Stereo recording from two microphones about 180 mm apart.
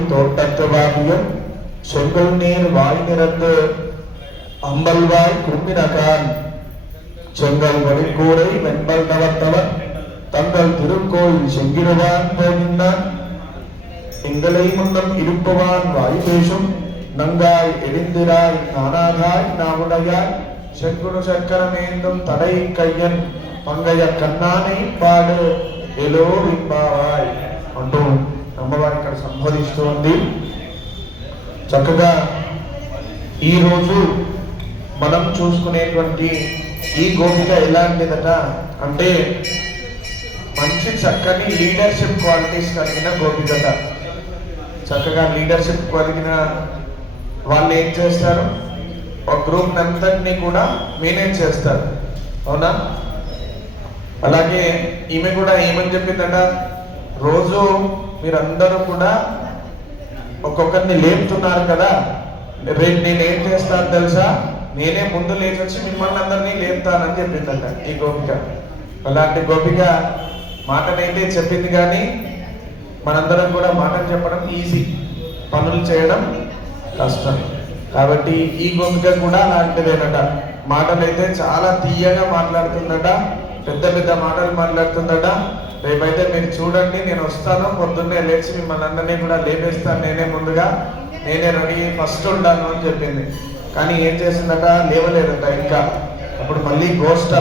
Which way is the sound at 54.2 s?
20° left (ahead or behind).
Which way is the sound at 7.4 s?
20° left (ahead or behind).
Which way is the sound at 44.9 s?
20° left (ahead or behind).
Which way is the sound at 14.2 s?
20° left (ahead or behind).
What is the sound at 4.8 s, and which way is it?
Speech, 20° left (ahead or behind).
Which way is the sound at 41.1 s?
20° left (ahead or behind).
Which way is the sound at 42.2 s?
20° left (ahead or behind).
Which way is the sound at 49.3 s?
20° left (ahead or behind).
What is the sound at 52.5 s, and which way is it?
A man's voice, 20° left (ahead or behind).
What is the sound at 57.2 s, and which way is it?
A man's voice, 20° left (ahead or behind).